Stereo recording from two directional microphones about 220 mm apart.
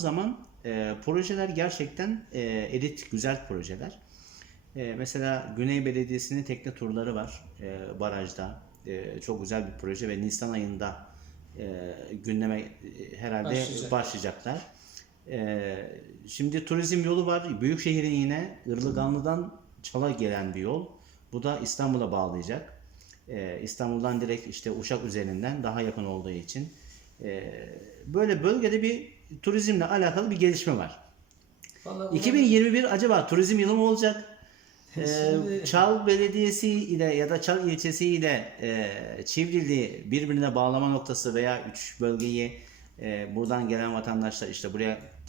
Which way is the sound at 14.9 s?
45° right (ahead or behind).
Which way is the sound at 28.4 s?
45° right (ahead or behind).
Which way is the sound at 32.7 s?
45° right (ahead or behind).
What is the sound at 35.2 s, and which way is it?
Speech, 45° right (ahead or behind).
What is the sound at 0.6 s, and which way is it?
Speech, 45° right (ahead or behind).